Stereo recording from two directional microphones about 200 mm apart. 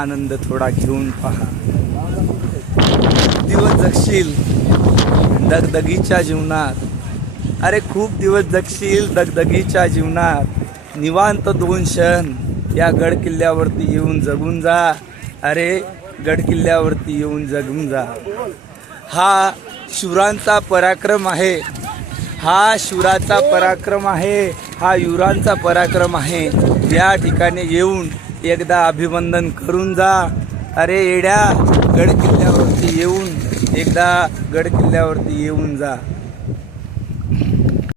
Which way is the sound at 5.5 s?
Centre (ahead or behind).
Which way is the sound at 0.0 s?
Centre (ahead or behind).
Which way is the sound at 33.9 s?
Centre (ahead or behind).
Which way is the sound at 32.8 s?
55° left (ahead or behind).